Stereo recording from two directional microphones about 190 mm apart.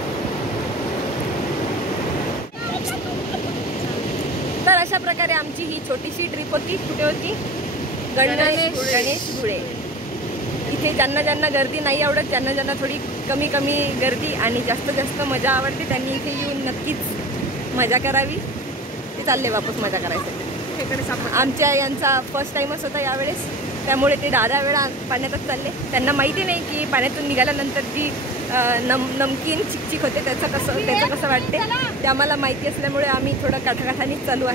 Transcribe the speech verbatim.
तर अशा प्रकारे आमची ही छोटीशी ट्रिप होती. कुठे होती? गणेश गणेश घुळे. इथे ज्यांना ज्यांना गर्दी नाही आवडत, ज्यांना ज्यांना थोडी कमी कमी गर्दी आणि जास्त जास्त मजा आवडते, त्यांनी इथे येऊन नक्कीच मजा करावी. ते चालले वापस मजा करायसाठी. आमच्या यांचा फर्स्ट टाईमच होता यावेळेस, त्यामुळे ते दहा दहा वेळा पाण्यातच चालले. त्यांना माहिती नाही की पाण्यातून निघाल्यानंतर जी नम नमकीन चिकचिक होते त्याचं कसं त्याचं कसं वाटते. ते आम्हाला माहिती असल्यामुळे आम्ही थोडं काठाकाठानीच चालू आहे.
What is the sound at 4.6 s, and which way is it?
Vehicle, 15° right (ahead or behind).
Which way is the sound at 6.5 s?
10° right (ahead or behind).